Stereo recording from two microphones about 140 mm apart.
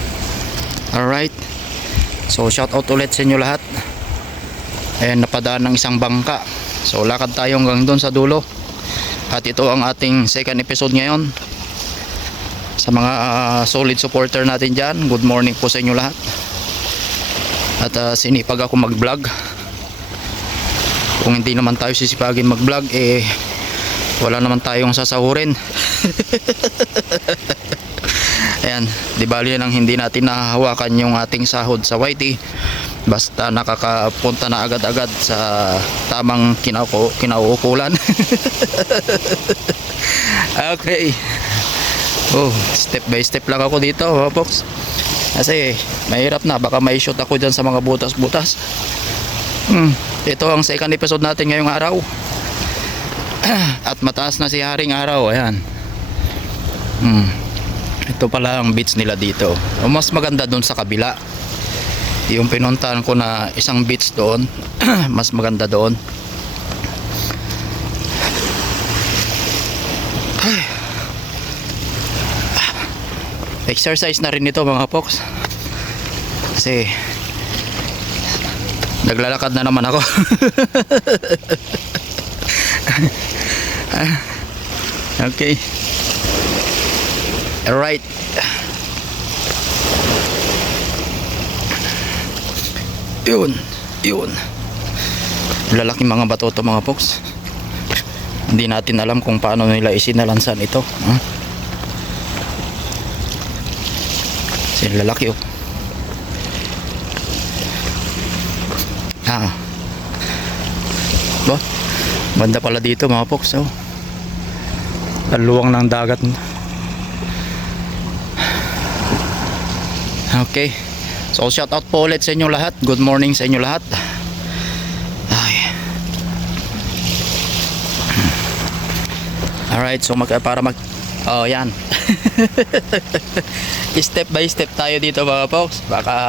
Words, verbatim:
Alright, so shout out ulit sa inyo lahat. Ayan, napadaan ng isang bangka. So lakad tayo hanggang doon sa dulo. At ito ang ating second episode ngayon. Sa mga uh, solid supporter natin dyan, good morning po sa inyo lahat. At uh, sinipag ako mag vlog. Kung hindi naman tayo sisipagin mag vlog, eh wala naman tayong sasahurin. Ayan, di bali nang hindi natin nahahawakan yung ating sahod sa Y T, basta nakakapunta na agad-agad sa tamang kinauko, kinauukulan. Okay. Oh, step by step lang ako dito, oh, folks. Kasi mahirap na, baka may shoot ako dyan sa mga butas-butas. Hmm, ito ang second episode natin ngayong araw. At mataas na si Haring Araw. Ayan. Hmm. Ito pala ang beach nila dito. O, mas maganda doon sa kabila. Yung pinuntahan ko na isang beach doon, mas maganda doon. Exercise na rin ito mga folks. Kasi naglalakad na naman ako. Okay. Alright. Yun. Yun. Lalaking mga bato ito mga folks. Hindi natin alam kung paano nila isinalansan ito. Huh? Sila lalaki oh. Ah. Ba? Banda pala dito mga folks oh. Aluwang ng dagat. Okay. So shout out po ulit sa inyo lahat. Good morning sa inyo lahat. Ay. Alright, so mag para mag oh yan. Step by step tayo dito mga folks. Baka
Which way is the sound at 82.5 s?
10° left (ahead or behind).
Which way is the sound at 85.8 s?
70° left (ahead or behind).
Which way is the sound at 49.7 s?
10° left (ahead or behind).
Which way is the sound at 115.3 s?
20° left (ahead or behind).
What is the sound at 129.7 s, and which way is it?
Speech, centre (ahead or behind).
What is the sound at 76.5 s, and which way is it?
Speech, 15° left (ahead or behind).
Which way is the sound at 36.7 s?
Centre (ahead or behind).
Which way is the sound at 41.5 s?
50° left (ahead or behind).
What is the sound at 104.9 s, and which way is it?
A man's voice, 10° left (ahead or behind).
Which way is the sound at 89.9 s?
65° left (ahead or behind).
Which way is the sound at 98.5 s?
10° left (ahead or behind).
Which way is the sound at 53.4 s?
10° left (ahead or behind).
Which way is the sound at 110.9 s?
65° left (ahead or behind).